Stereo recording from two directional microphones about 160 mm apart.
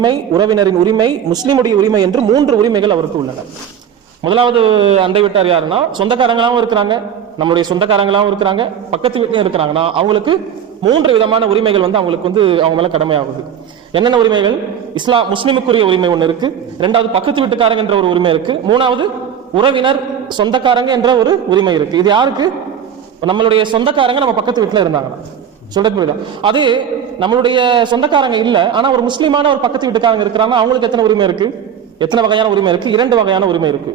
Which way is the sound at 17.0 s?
35° right (ahead or behind).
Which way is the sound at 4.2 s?
30° right (ahead or behind).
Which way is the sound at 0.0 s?
25° right (ahead or behind).